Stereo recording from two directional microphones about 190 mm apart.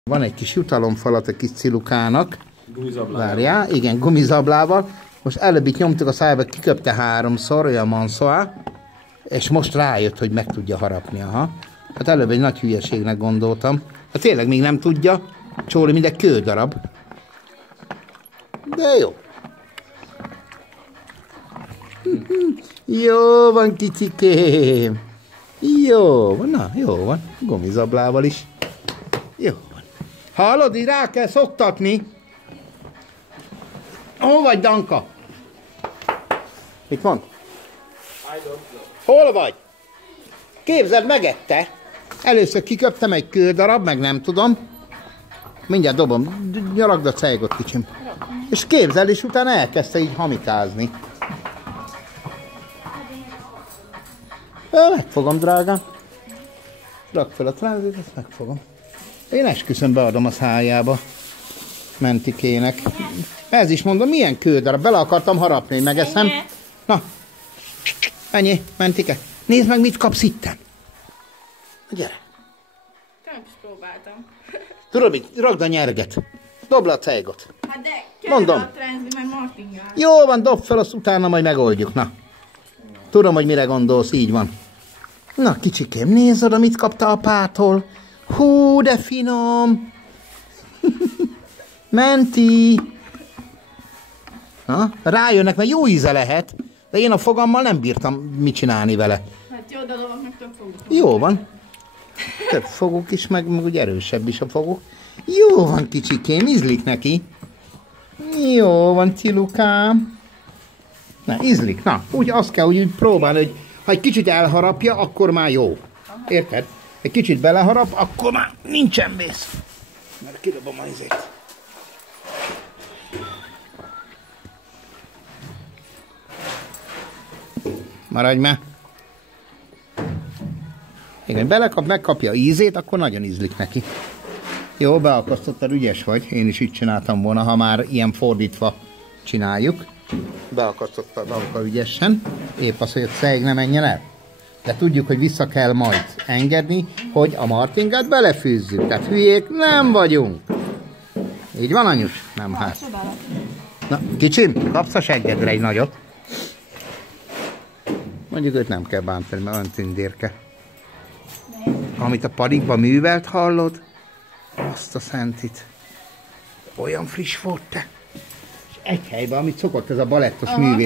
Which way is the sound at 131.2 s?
35° right (ahead or behind).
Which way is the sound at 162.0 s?
10° left (ahead or behind).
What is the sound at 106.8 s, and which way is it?
Speech, 35° left (ahead or behind).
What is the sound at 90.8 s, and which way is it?
Laughter, 20° left (ahead or behind).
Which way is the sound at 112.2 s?
20° right (ahead or behind).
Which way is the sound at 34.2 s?
55° left (ahead or behind).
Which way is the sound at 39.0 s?
40° left (ahead or behind).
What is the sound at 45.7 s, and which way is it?
Speech, 25° left (ahead or behind).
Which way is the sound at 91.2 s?
20° left (ahead or behind).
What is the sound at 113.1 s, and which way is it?
Speech, 40° right (ahead or behind).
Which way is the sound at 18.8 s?
25° left (ahead or behind).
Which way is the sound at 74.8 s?
30° left (ahead or behind).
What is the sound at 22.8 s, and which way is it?
Speech, 20° left (ahead or behind).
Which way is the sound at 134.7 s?
40° right (ahead or behind).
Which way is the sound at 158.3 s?
30° left (ahead or behind).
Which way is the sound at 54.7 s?
25° left (ahead or behind).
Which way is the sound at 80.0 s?
25° left (ahead or behind).